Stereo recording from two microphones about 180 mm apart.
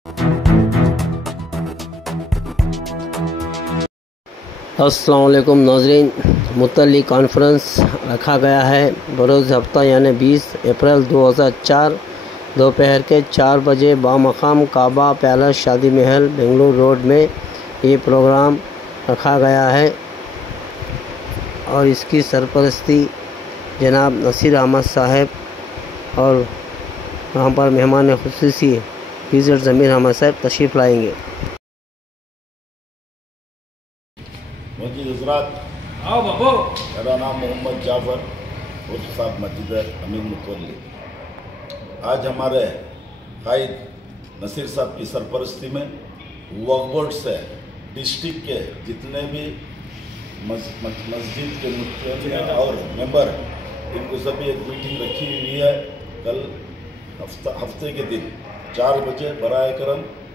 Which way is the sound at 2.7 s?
Centre (ahead or behind).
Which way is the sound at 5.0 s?
20° left (ahead or behind).